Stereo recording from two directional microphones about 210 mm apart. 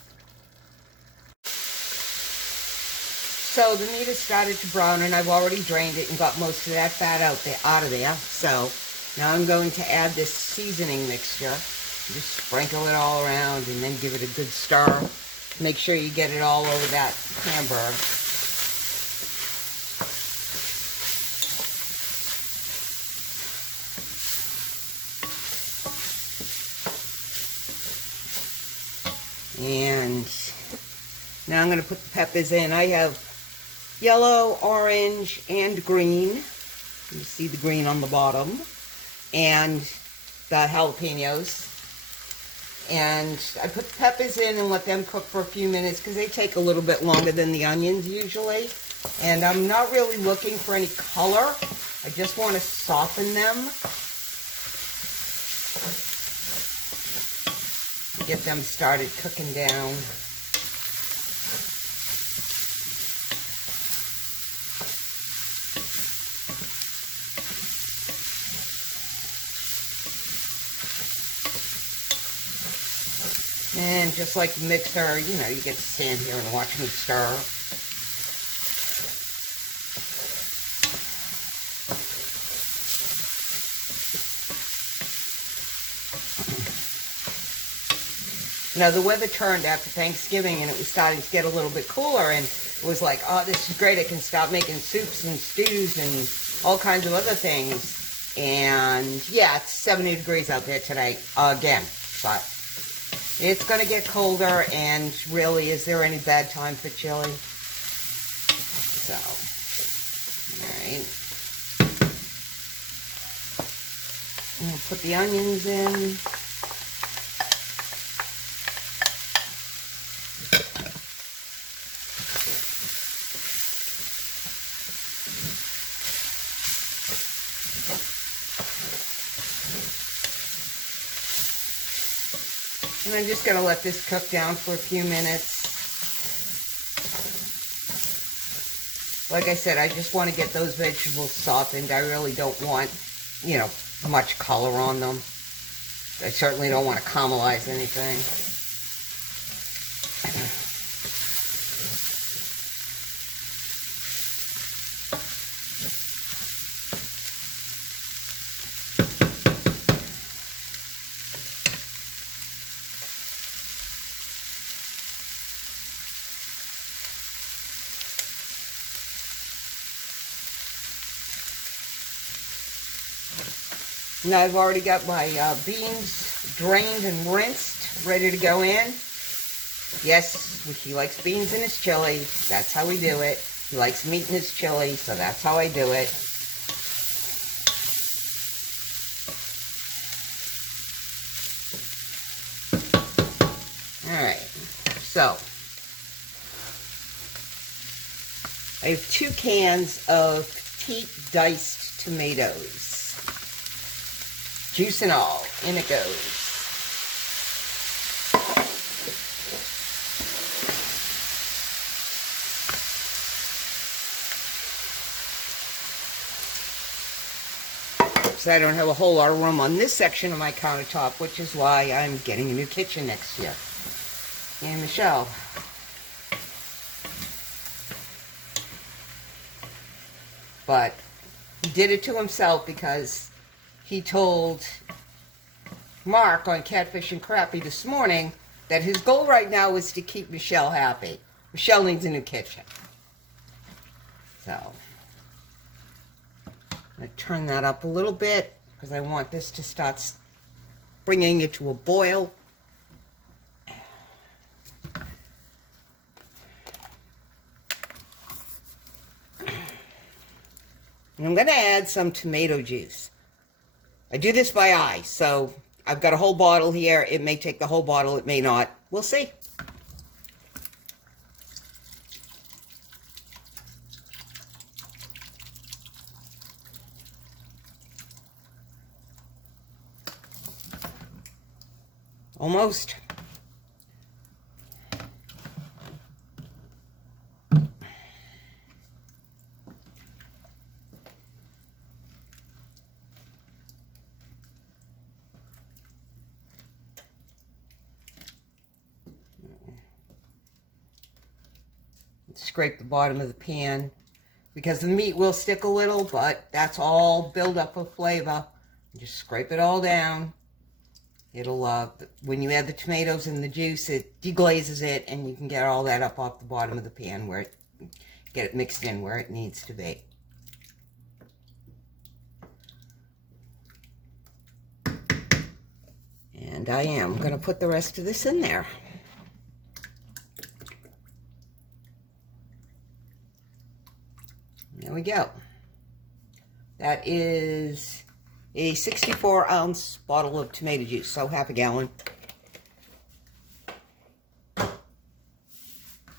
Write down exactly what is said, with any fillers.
So the meat has started to brown, and I've already drained it and got most of that fat out there, out of there. So now I'm going to add this seasoning mixture. Just sprinkle it all around and then give it a good stir. Make sure you get it all over that hamburger. And now I'm going to put the peppers in. I have yellow, orange, and green. You see the green on the bottom. And the jalapenos. And I put the peppers in and let them cook for a few minutes because they take a little bit longer than the onions usually. And I'm not really looking for any color. I just want to soften them. Get them started cooking down. And just like the mixer, you know, you get to stand here and watch me stir. Now, the weather turned after Thanksgiving, and it was starting to get a little bit cooler, and it was like, oh, this is great. I can start making soups and stews and all kinds of other things. And, yeah, it's seventy degrees out there today again, but it's going to get colder, and really, is there any bad time for chili? So, all right. We'll put the onions in. And I'm just going to let this cook down for a few minutes. Like I said, I just want to get those vegetables softened. I really don't want, you know, much color on them. I certainly don't want to caramelize anything. Now I've already got my uh, beans drained and rinsed, ready to go in. Yes, he likes beans in his chili. That's how we do it. He likes meat in his chili, so that's how I do it. All right, so I have two cans of petite diced tomatoes. Juice and all, in it goes. I don't have a whole lot of room on this section of my countertop, which is why I'm getting a new kitchen next year. Hey, Michelle. But he did it to himself because he told Mark on Catfish and Crappie this morning that his goal right now is to keep Michelle happy. Michelle needs a new kitchen. So I'm going to turn that up a little bit because I want this to start bringing it to a boil. And I'm going to add some tomato juice. I do this by eye, so I've got a whole bottle here. It may take the whole bottle, it may not. We'll see. Almost. Scrape the bottom of the pan because the meat will stick a little, but that's all buildup of flavor. Just scrape it all down. It'll, uh, when you add the tomatoes and the juice, it deglazes it, and you can get all that up off the bottom of the pan where it, get it mixed in where it needs to be. And I am going to put the rest of this in there. There we go. That is a sixty-four ounce bottle of tomato juice, so half a gallon.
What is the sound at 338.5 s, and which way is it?
Speech, 30° left (ahead or behind).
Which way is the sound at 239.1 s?
25° left (ahead or behind).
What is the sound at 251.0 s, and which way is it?
Speech, 40° left (ahead or behind).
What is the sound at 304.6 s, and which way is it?
Speech, 20° left (ahead or behind).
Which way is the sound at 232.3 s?
20° left (ahead or behind).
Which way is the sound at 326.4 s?
30° left (ahead or behind).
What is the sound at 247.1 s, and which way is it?
Speech, 15° left (ahead or behind).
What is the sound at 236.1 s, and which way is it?
Speech, 25° left (ahead or behind).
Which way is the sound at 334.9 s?
25° left (ahead or behind).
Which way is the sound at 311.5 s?
20° left (ahead or behind).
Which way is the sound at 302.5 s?
20° left (ahead or behind).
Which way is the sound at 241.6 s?
25° left (ahead or behind).